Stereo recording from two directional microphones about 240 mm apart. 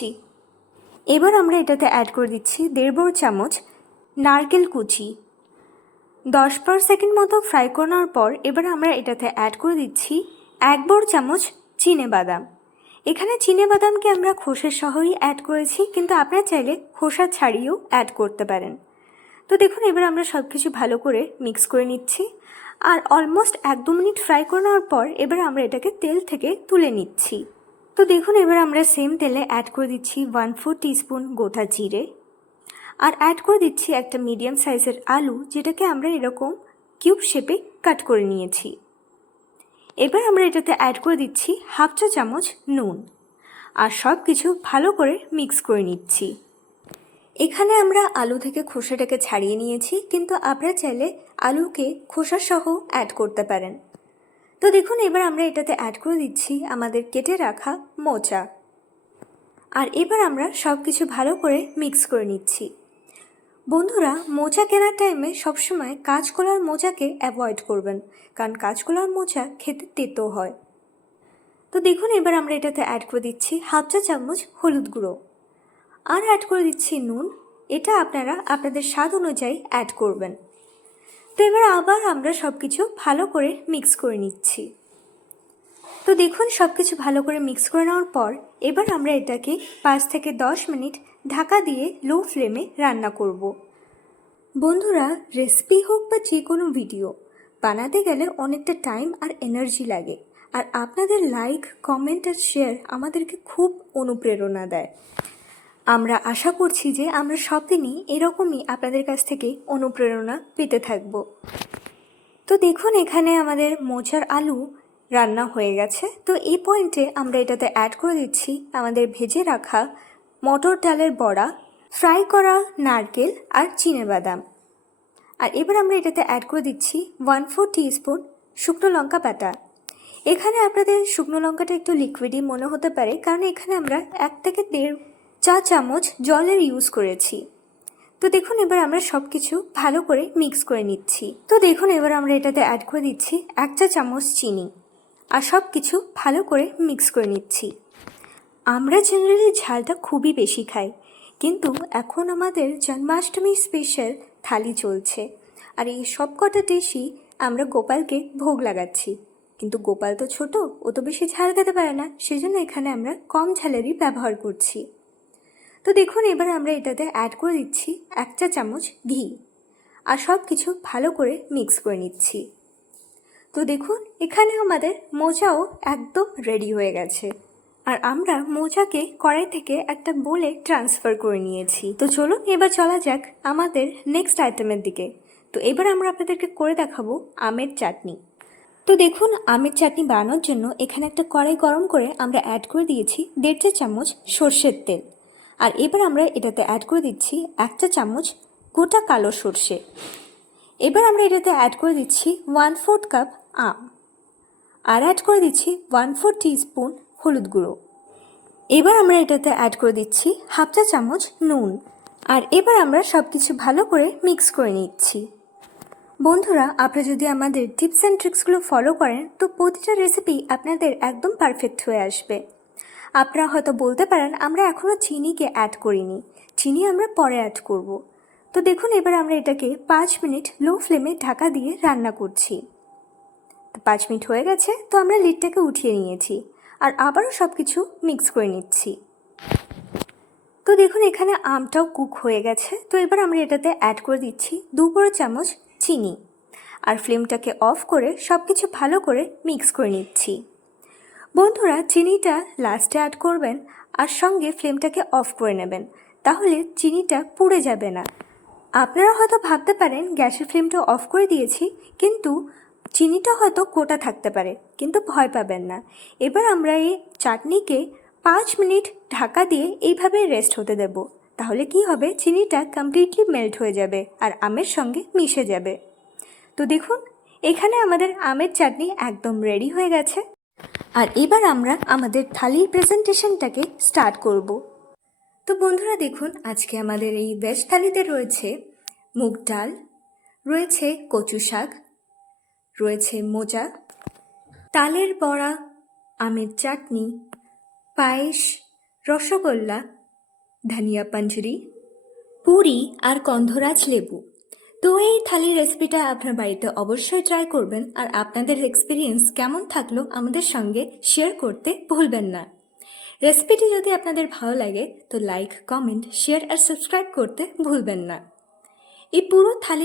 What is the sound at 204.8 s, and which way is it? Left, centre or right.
A woman's voice, left.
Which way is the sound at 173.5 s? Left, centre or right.
Centre.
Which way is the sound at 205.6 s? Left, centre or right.
Left.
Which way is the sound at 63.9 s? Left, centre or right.
Centre.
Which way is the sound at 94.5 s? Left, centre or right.
Centre.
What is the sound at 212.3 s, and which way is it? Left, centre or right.
A woman's voice, left.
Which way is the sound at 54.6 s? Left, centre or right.
Centre.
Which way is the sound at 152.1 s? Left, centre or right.
Centre.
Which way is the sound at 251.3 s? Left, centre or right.
Centre.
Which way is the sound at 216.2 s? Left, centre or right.
Centre.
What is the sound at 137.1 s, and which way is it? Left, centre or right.
A woman's voice, centre.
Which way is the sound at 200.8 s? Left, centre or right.
Left.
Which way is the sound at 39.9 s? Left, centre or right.
Centre.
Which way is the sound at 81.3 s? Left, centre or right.
Centre.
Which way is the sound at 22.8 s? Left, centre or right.
Centre.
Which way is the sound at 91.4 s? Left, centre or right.
Centre.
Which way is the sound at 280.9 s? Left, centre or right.
Centre.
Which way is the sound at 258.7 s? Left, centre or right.
Centre.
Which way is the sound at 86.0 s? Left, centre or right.
Centre.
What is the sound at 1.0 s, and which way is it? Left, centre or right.
A woman's voice, centre.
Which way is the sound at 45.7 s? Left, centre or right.
Centre.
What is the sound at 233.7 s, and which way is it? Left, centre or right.
Speech, centre.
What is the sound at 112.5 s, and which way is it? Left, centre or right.
A woman's voice, centre.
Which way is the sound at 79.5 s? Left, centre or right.
Centre.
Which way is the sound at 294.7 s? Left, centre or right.
Centre.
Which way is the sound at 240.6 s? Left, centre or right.
Centre.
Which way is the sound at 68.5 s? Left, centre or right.
Centre.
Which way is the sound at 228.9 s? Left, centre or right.
Centre.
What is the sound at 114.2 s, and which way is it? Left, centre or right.
A woman's voice, centre.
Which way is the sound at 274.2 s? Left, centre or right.
Centre.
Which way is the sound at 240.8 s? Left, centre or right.
Centre.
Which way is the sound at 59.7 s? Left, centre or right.
Centre.